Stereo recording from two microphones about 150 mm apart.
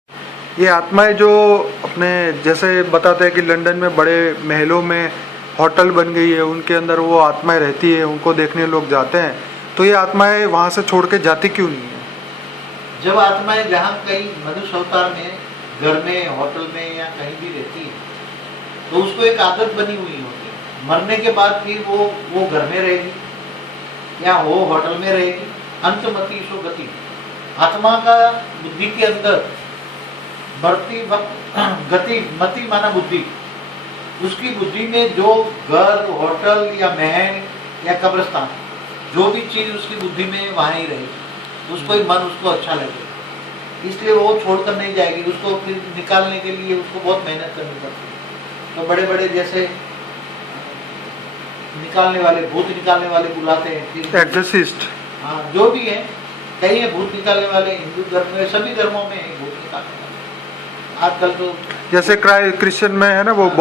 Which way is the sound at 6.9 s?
Centre (ahead or behind).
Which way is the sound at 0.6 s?
15° right (ahead or behind).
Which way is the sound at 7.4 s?
15° right (ahead or behind).